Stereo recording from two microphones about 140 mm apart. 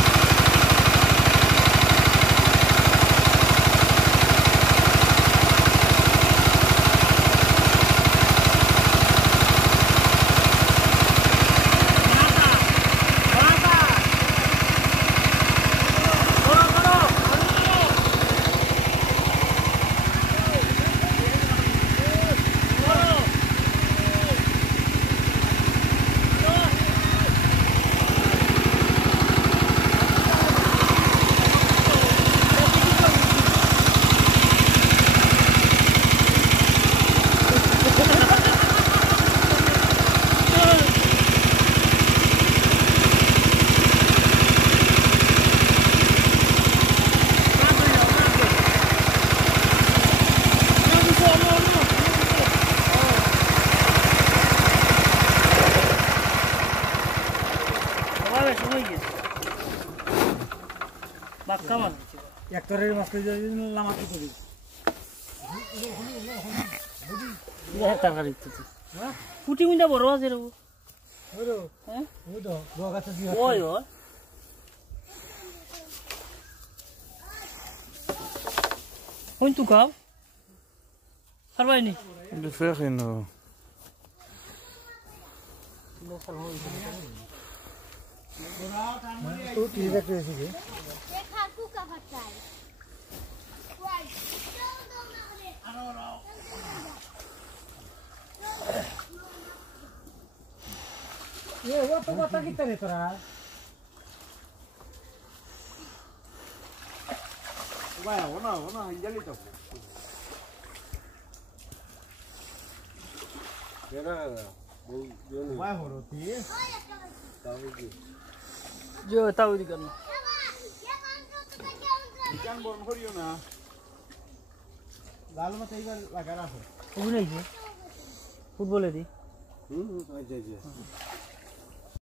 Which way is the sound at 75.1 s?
15° right (ahead or behind).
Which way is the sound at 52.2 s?
Centre (ahead or behind).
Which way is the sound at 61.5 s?
75° right (ahead or behind).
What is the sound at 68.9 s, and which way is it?
Speech, 15° right (ahead or behind).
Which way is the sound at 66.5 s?
15° right (ahead or behind).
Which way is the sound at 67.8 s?
15° left (ahead or behind).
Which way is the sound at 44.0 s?
65° right (ahead or behind).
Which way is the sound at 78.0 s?
30° right (ahead or behind).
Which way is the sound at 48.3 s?
10° right (ahead or behind).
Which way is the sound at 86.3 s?
10° right (ahead or behind).